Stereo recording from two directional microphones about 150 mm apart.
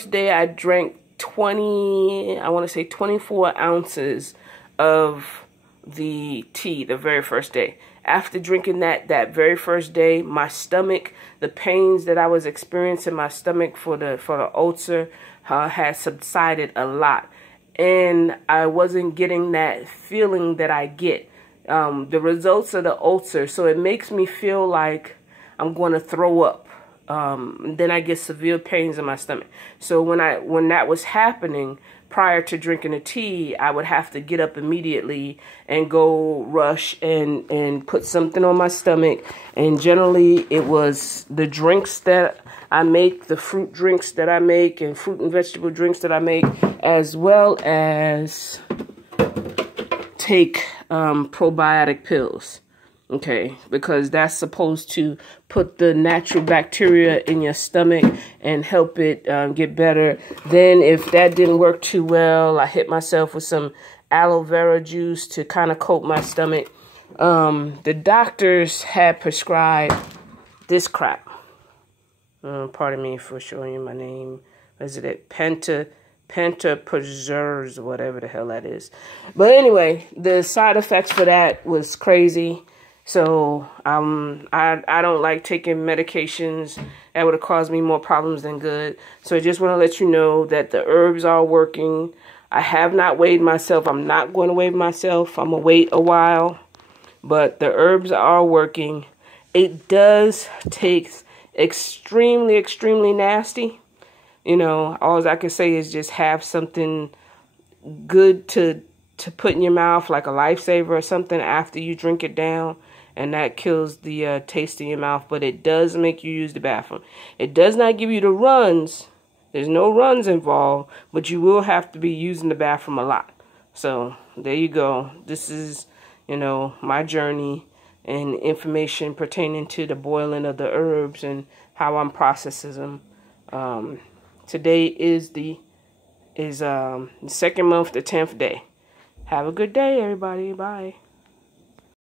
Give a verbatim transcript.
Today I drank twenty, I want to say twenty-four ounces of the tea the very first day. After drinking that that very first day, my stomach, the pains that I was experiencing in my stomach for the for the ulcer uh, had subsided a lot, and I wasn't getting that feeling that I get. Um, the results of the ulcer, so it makes me feel like I'm going to throw up. Um, then I get severe pains in my stomach. So when I when that was happening prior to drinking the tea, I would have to get up immediately and go rush and and put something on my stomach. And generally, it was the drinks that I make, the fruit drinks that I make, and fruit and vegetable drinks that I make, as well as take um, probiotic pills. Okay, because that's supposed to put the natural bacteria in your stomach and help it um, get better. Then if that didn't work too well, I hit myself with some aloe vera juice to kind of coat my stomach. Um, the doctors had prescribed this crap. Uh, pardon me for showing you my name. Is it Penta? Penta Preserves, whatever the hell that is. But anyway, the side effects for that was crazy. So um, I, I don't like taking medications that would have caused me more problems than good. So I just want to let you know that the herbs are working. I have not weighed myself. I'm not going to weigh myself. I'm going to wait a while. But the herbs are working. It does taste extremely, extremely nasty. You know, all I can say is just have something good to, to put in your mouth, like a Lifesaver or something after you drink it down. And that kills the uh, taste in your mouth. But it does make you use the bathroom. It does not give you the runs. There's no runs involved. But you will have to be using the bathroom a lot. So there you go. This is, you know, my journey and information pertaining to the boiling of the herbs and how I'm processing them. Um, today is the is um, the second month, the tenth day. Have a good day, everybody. Bye.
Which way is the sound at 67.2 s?
75° left (ahead or behind).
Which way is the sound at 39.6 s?
10° left (ahead or behind).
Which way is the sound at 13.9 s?
15° right (ahead or behind).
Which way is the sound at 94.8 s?
20° left (ahead or behind).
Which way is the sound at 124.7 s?
5° left (ahead or behind).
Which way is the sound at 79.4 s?
25° left (ahead or behind).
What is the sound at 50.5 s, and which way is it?
Speech, centre (ahead or behind).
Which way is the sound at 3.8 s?
Centre (ahead or behind).